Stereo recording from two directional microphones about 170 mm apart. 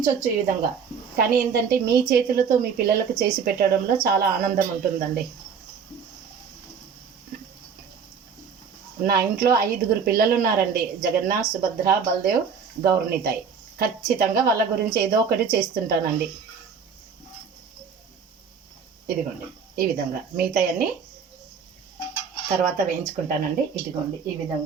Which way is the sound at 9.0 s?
60° right (ahead or behind).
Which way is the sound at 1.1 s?
60° right (ahead or behind).